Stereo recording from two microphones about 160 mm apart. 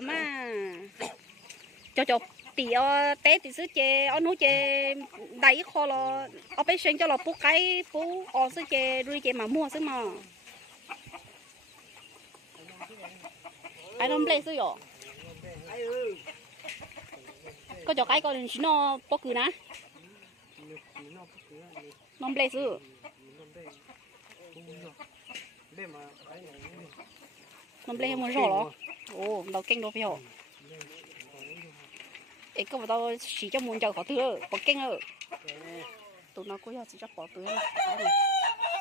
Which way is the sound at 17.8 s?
40° right (ahead or behind).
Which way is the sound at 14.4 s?
40° right (ahead or behind).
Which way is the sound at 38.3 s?
45° left (ahead or behind).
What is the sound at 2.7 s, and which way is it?
Speech, 20° right (ahead or behind).